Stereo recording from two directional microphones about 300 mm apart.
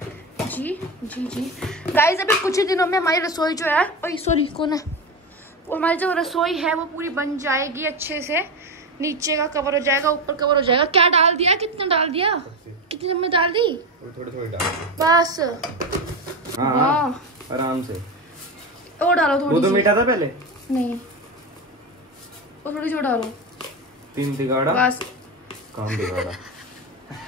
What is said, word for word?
जी जी जी guys, अभी कुछ ही दिनों में हमारी रसोई जो है, ओए सॉरी कौन है, वो हमारी जो रसोई है वो पूरी बन जाएगी अच्छे से। नीचे का कवर हो जाएगा, ऊपर कवर हो जाएगा। क्या डाल दिया, कितना डाल दिया, कितनी चम्मच डाल दी, थोड़ी थोड़ी डाल बस। हाँ आराम से और डालो थोड़ी। वो तो मीठा था पहले, नहीं और थोड़ी सी डालो। तीन तिगाड़ा बस, काम तिगाड़ा।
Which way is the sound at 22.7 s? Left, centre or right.
Centre.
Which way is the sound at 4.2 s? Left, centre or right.
Centre.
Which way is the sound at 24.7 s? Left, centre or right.
Centre.